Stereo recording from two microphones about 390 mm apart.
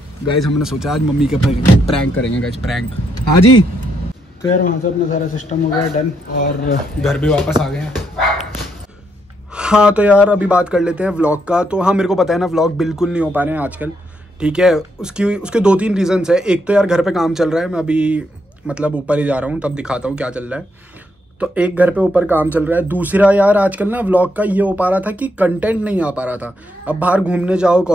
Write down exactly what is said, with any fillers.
Guys हमने सोचा आज मम्मी के प्रैंक करेंगे गाइस, प्रैंक। हाँ जी, तो यार वहाँ से अपना सारा सिस्टम हो गया डन और घर भी वापस आ गए हैं। हाँ तो यार अभी बात कर लेते हैं व्लॉग का। तो हाँ मेरे को पता है ना व्लॉग बिल्कुल नहीं हो पा रहे हैं आजकल, ठीक है। उसकी उसके दो तीन रीजंस है। एक तो यार घर पे काम चल रहा है, मैं अभी मतलब ऊपर ही जा रहा हूँ, तब दिखाता हूँ क्या चल रहा है। तो एक घर पे ऊपर काम चल रहा है। दूसरा यार आजकल ना व्लॉग का ये हो पा रहा था कि कंटेंट नहीं आ पा रहा था। अब बाहर घूमने जाओ,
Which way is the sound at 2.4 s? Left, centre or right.
Centre.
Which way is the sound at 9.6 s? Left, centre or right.
Centre.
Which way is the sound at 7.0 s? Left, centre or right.
Centre.